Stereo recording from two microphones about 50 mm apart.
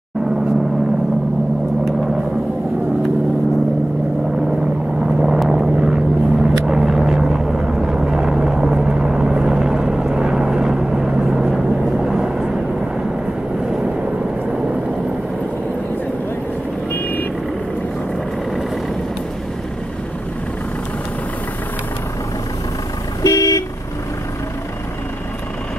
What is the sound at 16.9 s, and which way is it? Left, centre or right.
Vehicle, left.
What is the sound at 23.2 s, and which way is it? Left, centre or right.
Vehicle, left.